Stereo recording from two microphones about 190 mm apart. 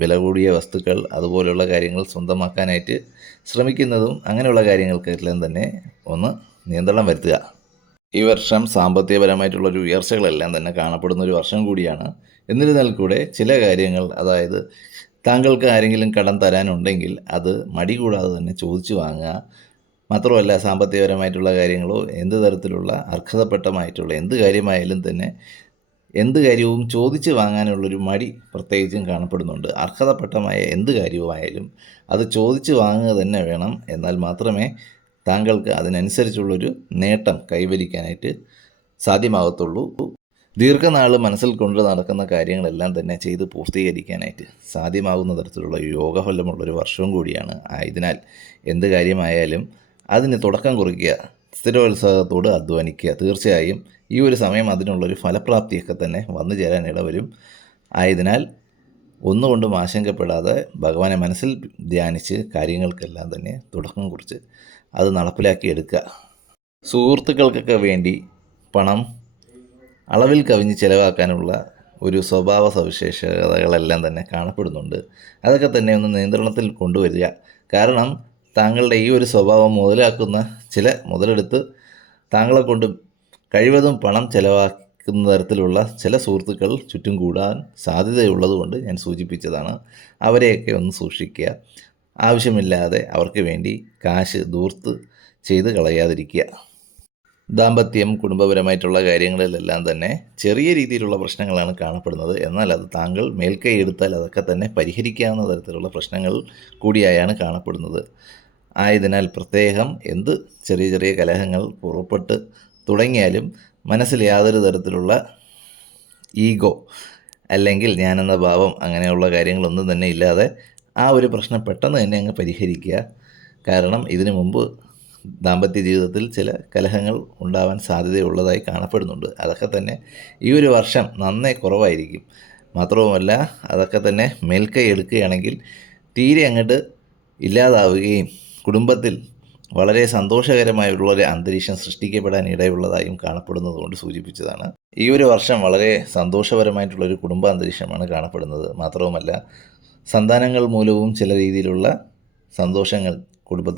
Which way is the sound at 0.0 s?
45° right (ahead or behind).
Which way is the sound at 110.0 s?
40° right (ahead or behind).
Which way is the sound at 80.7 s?
50° right (ahead or behind).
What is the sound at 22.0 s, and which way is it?
Speech, 45° right (ahead or behind).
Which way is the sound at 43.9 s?
40° right (ahead or behind).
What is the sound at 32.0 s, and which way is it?
Speech, 45° right (ahead or behind).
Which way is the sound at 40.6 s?
45° right (ahead or behind).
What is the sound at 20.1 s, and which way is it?
Speech, 50° right (ahead or behind).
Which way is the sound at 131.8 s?
45° right (ahead or behind).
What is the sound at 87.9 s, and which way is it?
A man's voice, 45° right (ahead or behind).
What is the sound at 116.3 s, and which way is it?
Speech, 60° right (ahead or behind).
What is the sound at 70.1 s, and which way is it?
Speech, 50° right (ahead or behind).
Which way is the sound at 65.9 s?
30° right (ahead or behind).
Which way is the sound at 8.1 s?
25° right (ahead or behind).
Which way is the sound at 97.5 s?
50° right (ahead or behind).